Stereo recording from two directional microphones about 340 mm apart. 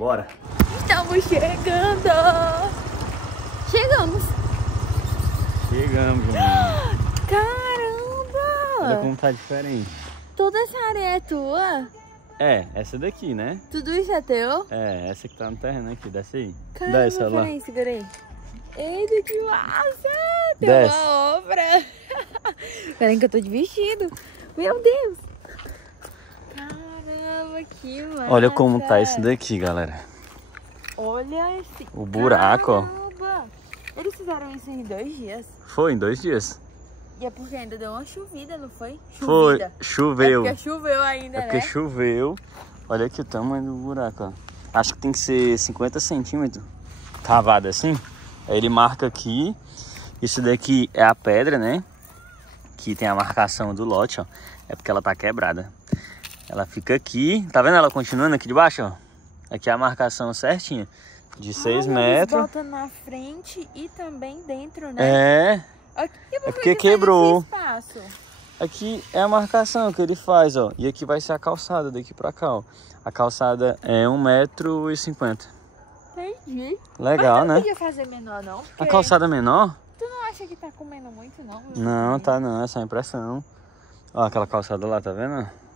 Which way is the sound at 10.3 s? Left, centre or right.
Centre.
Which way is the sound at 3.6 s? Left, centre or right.
Centre.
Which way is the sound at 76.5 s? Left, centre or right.
Centre.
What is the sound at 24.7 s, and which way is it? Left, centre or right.
Speech, centre.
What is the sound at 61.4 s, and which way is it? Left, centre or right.
Speech, right.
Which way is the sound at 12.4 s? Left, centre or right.
Right.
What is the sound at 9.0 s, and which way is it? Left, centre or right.
Speech, right.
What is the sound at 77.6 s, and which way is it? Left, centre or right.
Speech, left.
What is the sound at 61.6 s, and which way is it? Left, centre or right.
Speech, centre.